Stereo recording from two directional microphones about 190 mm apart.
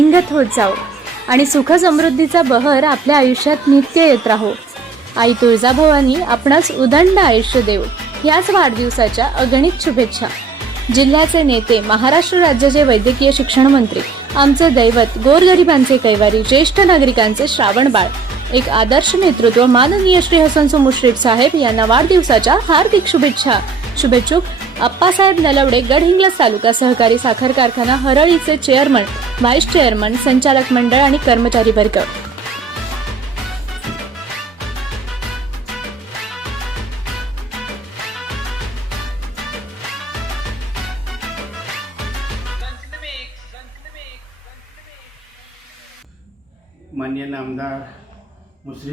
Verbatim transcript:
हिंगत होत जाऊ आणि सुख समृद्धीचा बहर आपल्या आयुष्यात नित्य येत राहो. आई तुळजाभवानी आपणास उदंड आयुष्य देव. याच वाढदिवसाच्या अगणित शुभेच्छा. जिल्ह्याचे नेते, महाराष्ट्र राज्याचे वैद्यकीय शिक्षण मंत्री, आमचे दैवत, गोरगरिबांचे कैवारी, ज्येष्ठ नागरिकांचे श्रावणबाळ, एक आदर्श नेतृत्व माननीय श्री हसनसो मुश्रीफ साहेब यांना वाढदिवसाच्या हार्दिक शुभेच्छा. शुभेच्छुक अप्पासाहेब नलवडे, गडहिंग्लज तालुका सहकारी साखर कारखाना हरळीचे चेअरमन, व्हाईस चेअरमन, संचालक मंडळ आणि कर्मचारी वर्ग. माननीय नामदार मुश्रीफ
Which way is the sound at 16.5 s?
25° right (ahead or behind).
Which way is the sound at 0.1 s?
15° right (ahead or behind).